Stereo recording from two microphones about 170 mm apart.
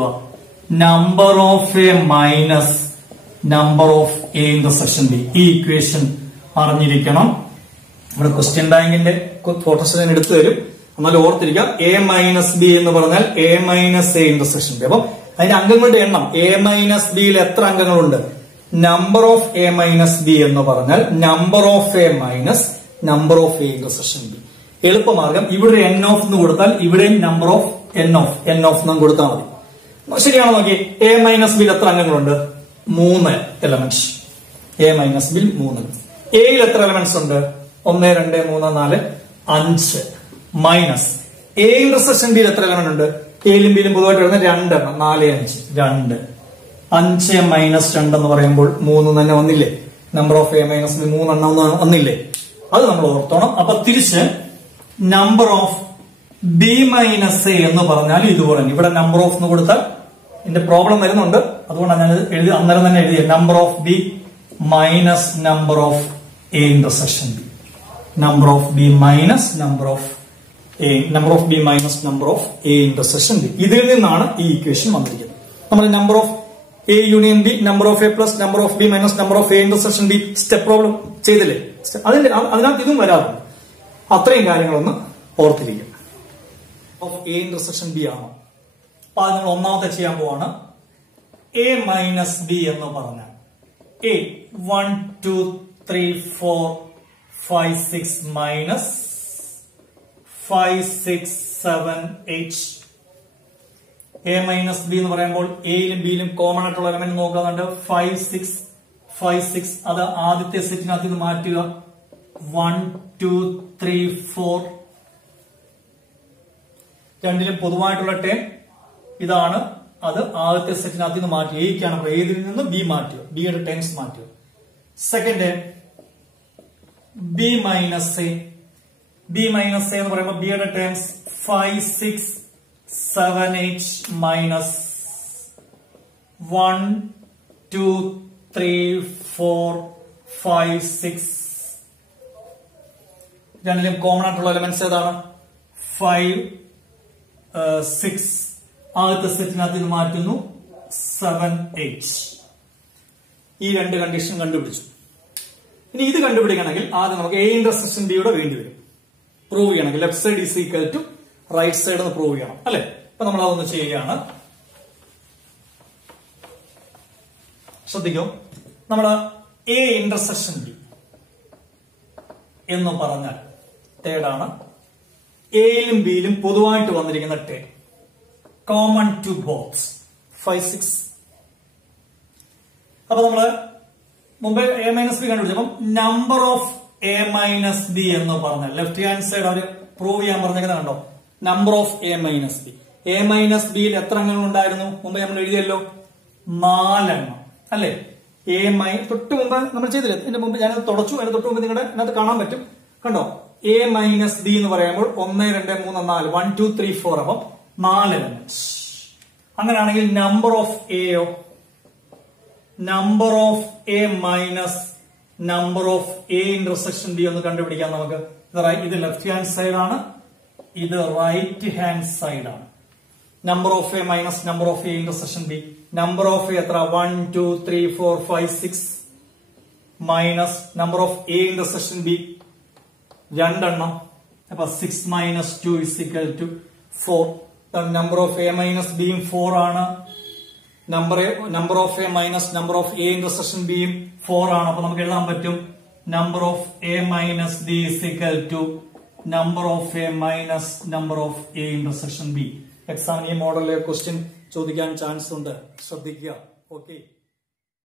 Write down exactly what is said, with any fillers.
number of A minus number of A intersection B. ഈ equation അറിഞ്ഞിരിക്കണം. ഇവിടെ question ബാങ്കിന്റെ ഫോട്ടോസ് ഞാൻ എടുത്തു തരും. എന്നാൽ ഓർത്തിരിക്കാം, എ മൈനസ് ബി എന്ന് പറഞ്ഞാൽ A minus A intersection B. അപ്പം അതിന്റെ അംഗങ്ങളുടെ എണ്ണം എ മൈനസ് ബിയിൽ എത്ര അംഗങ്ങളുണ്ട്? Number of A minus B എന്ന് പറഞ്ഞാൽ number of A minus number of A intersection B. എളുപ്പമാർഗം, ഇവിടെ എൻ ഓഫ് എന്ന് കൊടുത്താൽ ഇവിടെയും number of N of N of എന്ന് കൊടുത്താൽ മതി. ശരിയാണോ നോക്കി? എ മൈനസ് ബിയിൽ എത്ര അംഗങ്ങളുണ്ട്? മൂന്ന് എലമെന്റ്സ്. എ മൈനസ് ബിയിൽ മൂന്ന്. എയിൽ എത്ര എലമെന്റ്സ് ഉണ്ട്? ഒന്ന്, രണ്ട്, മൂന്ന്, നാല്, അഞ്ച്. മൈനസ് എ ഇന്റർസെക്ഷൻ ബിയിൽ എത്ര എലമെന്റ് ഉണ്ട്? എയിലും ബിയിലും പൊതുവായിട്ട് വരുന്ന രണ്ടെണ്ണം. നാല്, അഞ്ച്, രണ്ട്. അഞ്ച് മൈനസ് രണ്ട് എന്ന് പറയുമ്പോൾ മൂന്ന് തന്നെ വന്നില്ലേ? Number of A minus B മൂന്നെണ്ണം വന്നില്ലേ? അത് നമ്മൾ ഓർത്തോണം. അപ്പൊ തിരിച്ച് number of B minus A എന്ന് പറഞ്ഞാൽ ഇതുപോലെ ഇവിടെ നമ്പർ ഓഫ് എന്ന് കൊടുത്താൽ എന്റെ പ്രോബ്ലം വരുന്നുണ്ട്, അതുകൊണ്ടാണ് ഞാൻ എഴുതി അന്നേരം തന്നെ എഴുതിയത്. Number of B minus number of A intersection B. Number of B minus number of A number of B minus number of A intersection B. ഇതിൽ നിന്നാണ് ഈ ഇക്വേഷൻ വന്നിരിക്കുന്നത്. നമ്മൾ number of A union B, number of A plus number of B minus number of A intersection B step problem ചെയ്തില്ലേ? അതിന്റെ അതിനകത്ത് ഇതും വരാറുണ്ട്. അത്രയും കാര്യങ്ങളൊന്ന് ഓർത്തിരിക്കും. ഓഫ് എ ഇന്റർസെക്ഷൻ ബി ആണോ? അപ്പൊ അത് നമ്മൾ ഒന്നാമത്തെ ചെയ്യാൻ പോവാണ്. എ മൈനസ് ബി എന്ന് പറഞ്ഞാൽ A one two three four five six minus five six seven eight. A minus B എന്ന് പറയുമ്പോൾ എയിലും ബിയിലും കോമൺ ആയിട്ടുള്ള എലമെന്റ് നോക്കുന്നുണ്ട്. ഫൈവ് സിക്സ് ഫൈവ് സിക്സ് അത് ആദ്യത്തെ സെറ്റിനകത്ത് ഇത് മാറ്റുക. One two three four. രണ്ടിലും പൊതുവായിട്ടുള്ള ടേം ഇതാണ്. അത് ആദ്യത്തെ സെറ്റിനകത്ത് നിന്ന് മാറ്റി എയ്ക്കാണ്. ഏതിൽ നിന്ന് ബി മാറ്റുക, ബിയുടെ ടേംസ് മാറ്റുക. Second B minus A. B minus A എന്ന് പറയുമ്പോൾ ബിയുടെ terms five six seven eight minus one two three four five six. രണ്ടിലും കോമൺ ആയിട്ടുള്ള എലമെന്റ്സ് ഏതാണ്? Five six. ആദ്യത്തെ സെറ്റിനകത്ത് ഇത് മാറ്റുന്നു. Seven eight. ഈ രണ്ട് കണ്ടീഷൻ കണ്ടുപിടിച്ചു. ഇനി ഇത് കണ്ടുപിടിക്കണമെങ്കിൽ ആദ്യം നമുക്ക് എ ഇന്റർസെക്ഷൻ ബിയുടെ വേണ്ടി വരും. പ്രൂവ് ചെയ്യണമെങ്കിൽ left side is equal to right side എന്ന് പ്രൂവ് ചെയ്യണം അല്ലെ? അപ്പൊ നമ്മൾ അതൊന്ന് ചെയ്യുകയാണ്. ശ്രദ്ധിക്കും, നമ്മുടെ എ ഇന്റർസെക്ഷൻ ബി എന്ന് പറഞ്ഞാൽ തേർഡാണ്. എയിലും ബിയിലും പൊതുവായിട്ട് വന്നിരിക്കുന്ന term common to both five six. അപ്പൊ നമ്മള് മുമ്പ് A minus B കണ്ടുപിടിച്ചപ്പം number of A minus B എന്ന് പറഞ്ഞാൽ ലെഫ്റ്റ് ഹാൻഡ് സൈഡ് അവർ പ്രൂവ് ചെയ്യാൻ പറഞ്ഞിരിക്കുന്നത് കണ്ടോ? Number of A minus B. A minus ബിയിൽ എത്ര അംഗങ്ങൾ ഉണ്ടായിരുന്നു? മുമ്പ് നമ്മൾ എഴുതിയല്ലോ, നാലെണ്ണം അല്ലെ? എ മൈ തൊട്ട് മുമ്പ് നമ്മൾ ചെയ്തില്ല, എന്റെ മുമ്പ് ഞാനത് തുടച്ചു. അതിന് തൊട്ട് മുമ്പ് നിങ്ങളുടെ അതിനകത്ത് കാണാൻ പറ്റും. കണ്ടോ? എ മൈനസ് ബി എന്ന് പറയുമ്പോൾ ഒന്ന്, രണ്ട്, മൂന്ന്, നാല്, വൺ ടു ത്രീ ഫോർ. അപ്പം നാല് എലമെന്റ്സ്. അങ്ങനെയാണെങ്കിൽ number of എയോ number of A minus number of A intersection B ഒന്ന് കണ്ടുപിടിക്കാം നമുക്ക്. ഇത് ലെഫ്റ്റ് ഹാൻഡ് സൈഡ് ആണ്, ഇത് റൈറ്റ് ഹാൻഡ് സൈഡ് ആണ്. Number of A minus number of A intersection B. Number of A എത്ര? One two three four five six minus number of A intersection B രണ്ടെണ്ണം. അപ്പൊ six minus two is equal to four. Number of A minus ബിയും four ആണ്. Number number of A minus number of A intersection ബിയും four ആണ്. അപ്പൊ നമുക്ക് എഴുതാൻ പറ്റും number of A minus B is equal to number of A minus number of A intersection B. എക്സാമിന് ഈ മോഡലിലെ ക്വസ്റ്റ്യൻ ചോദിക്കാൻ ചാൻസ് ഉണ്ട്, ശ്രദ്ധിക്കുക. ഓക്കെ.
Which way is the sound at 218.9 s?
15° right (ahead or behind).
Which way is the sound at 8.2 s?
Centre (ahead or behind).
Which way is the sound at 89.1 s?
20° right (ahead or behind).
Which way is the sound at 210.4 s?
Centre (ahead or behind).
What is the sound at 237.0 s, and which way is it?
A man's voice, 20° right (ahead or behind).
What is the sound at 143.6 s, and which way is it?
A man's voice, 20° right (ahead or behind).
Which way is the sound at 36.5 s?
15° right (ahead or behind).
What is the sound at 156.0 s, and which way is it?
A man's voice, 15° right (ahead or behind).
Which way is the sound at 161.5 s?
20° right (ahead or behind).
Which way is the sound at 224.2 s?
10° right (ahead or behind).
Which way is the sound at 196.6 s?
15° right (ahead or behind).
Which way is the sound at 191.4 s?
30° right (ahead or behind).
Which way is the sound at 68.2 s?
15° right (ahead or behind).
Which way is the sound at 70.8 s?
25° right (ahead or behind).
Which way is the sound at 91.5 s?
15° right (ahead or behind).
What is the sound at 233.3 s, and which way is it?
A man's voice, 15° right (ahead or behind).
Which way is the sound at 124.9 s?
20° right (ahead or behind).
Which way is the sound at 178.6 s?
10° right (ahead or behind).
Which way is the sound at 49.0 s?
20° right (ahead or behind).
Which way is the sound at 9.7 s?
20° right (ahead or behind).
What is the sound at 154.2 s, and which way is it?
A man's voice, 30° right (ahead or behind).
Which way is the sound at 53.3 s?
15° right (ahead or behind).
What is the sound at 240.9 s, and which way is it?
Speech, 25° right (ahead or behind).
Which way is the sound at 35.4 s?
25° right (ahead or behind).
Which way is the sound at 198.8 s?
15° right (ahead or behind).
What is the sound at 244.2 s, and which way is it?
A man's voice, 10° right (ahead or behind).